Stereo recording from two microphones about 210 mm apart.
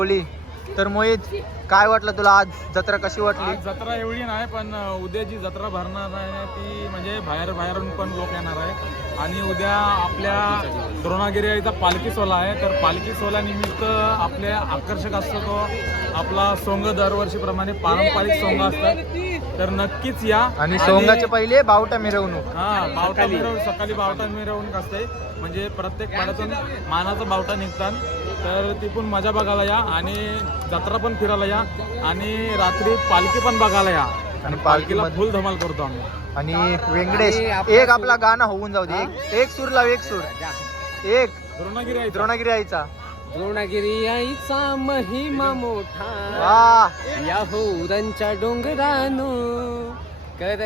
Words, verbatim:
बोली. तर मोहित, काय वाटलं तुला आज जत्रा कशी वाटली? जत्रा एवढी नाही, पण उद्या जी जत्रा भरणार आहे ती म्हणजे बाहेर बाहेरून पण लोक येणार आहे. आणि उद्या आपल्या द्रोणागिरी इथं पालखी सोहळा आहे. तर पालखी सोहळा निमित्त आपले आकर्षक असतो तो आपला सोंग दरवर्षीप्रमाणे पारंपरिक सोंग असतात. तर नक्कीच या. आणि सोंगाचे पहिले बावटा मिरवणूक. हा, बावटा मिरवणूक सकाळी बावटा मिरवणूक असते. म्हणजे प्रत्येक पाड्यातून मानाचा बावटा निघतात. तर ती पण मजा बघायला या आणि जत्रा पण फिरायला या आणि रात्री पालखी पण बघायला या. आणि पालखीला फुल धमाल करतो आम्ही. आणि वेंकटेश, एक आपला गाणं होऊन जाऊ दे. एक एक सूर लाव, एक सूर. एक द्रोणागिरी द्रोणागिरी आईचा द्रोणागिरी आईचा महिमा मोठा, या हो उरणच्या डोंगरानो कर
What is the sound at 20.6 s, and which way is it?
Speech, 20° left (ahead or behind).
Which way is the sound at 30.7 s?
30° left (ahead or behind).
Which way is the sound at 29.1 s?
30° left (ahead or behind).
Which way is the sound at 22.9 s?
45° left (ahead or behind).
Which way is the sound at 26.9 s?
10° left (ahead or behind).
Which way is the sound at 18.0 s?
50° left (ahead or behind).